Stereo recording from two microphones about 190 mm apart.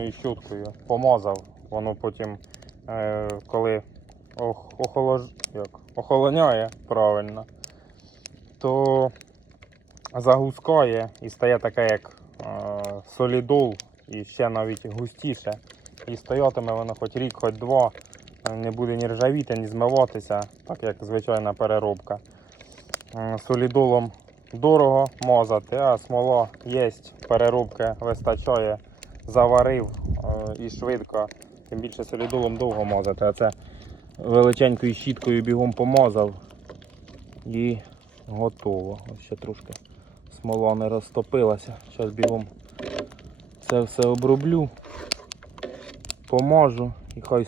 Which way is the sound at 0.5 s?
15° right (ahead or behind).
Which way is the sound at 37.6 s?
30° right (ahead or behind).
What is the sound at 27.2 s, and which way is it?
Speech, 5° left (ahead or behind).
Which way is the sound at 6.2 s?
15° right (ahead or behind).